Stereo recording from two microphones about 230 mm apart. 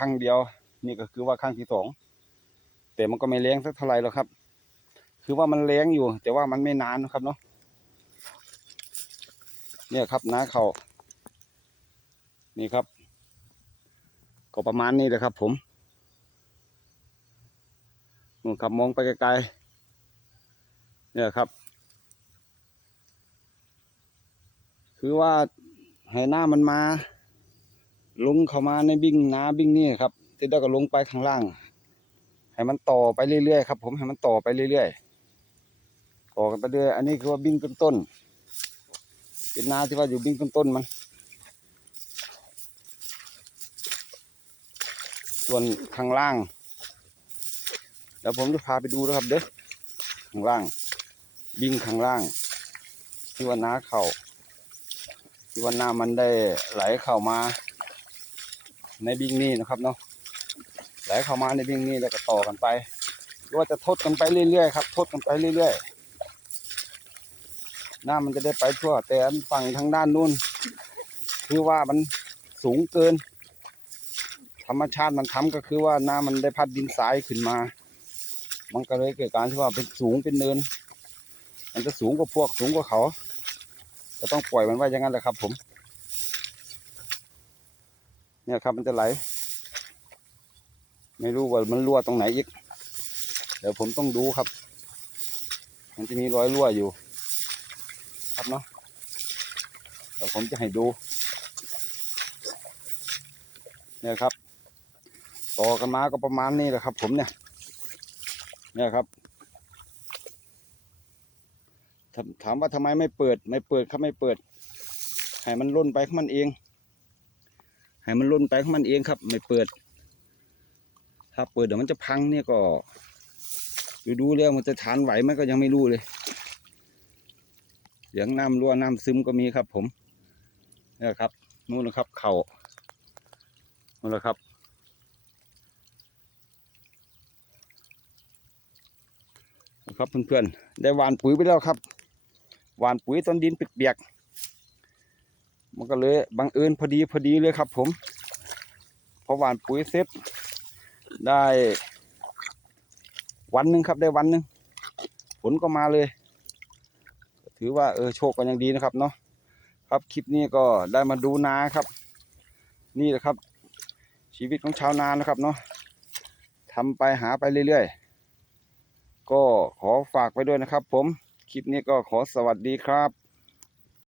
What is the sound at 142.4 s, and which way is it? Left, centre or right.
Speech, centre.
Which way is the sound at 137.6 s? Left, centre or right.
Right.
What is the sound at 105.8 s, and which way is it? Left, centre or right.
Speech, centre.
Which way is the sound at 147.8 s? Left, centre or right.
Right.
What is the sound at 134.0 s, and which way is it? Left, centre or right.
Speech, centre.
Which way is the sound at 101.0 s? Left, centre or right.
Right.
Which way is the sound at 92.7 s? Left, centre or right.
Right.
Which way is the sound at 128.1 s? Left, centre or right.
Left.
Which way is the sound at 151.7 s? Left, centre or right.
Right.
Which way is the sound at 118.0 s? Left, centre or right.
Left.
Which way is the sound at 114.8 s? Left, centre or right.
Right.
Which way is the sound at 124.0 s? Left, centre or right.
Left.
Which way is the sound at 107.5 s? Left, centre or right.
Right.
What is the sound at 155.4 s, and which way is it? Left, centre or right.
Speech, centre.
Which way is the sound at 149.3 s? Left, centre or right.
Centre.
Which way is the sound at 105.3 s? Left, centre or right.
Right.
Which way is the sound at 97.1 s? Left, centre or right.
Right.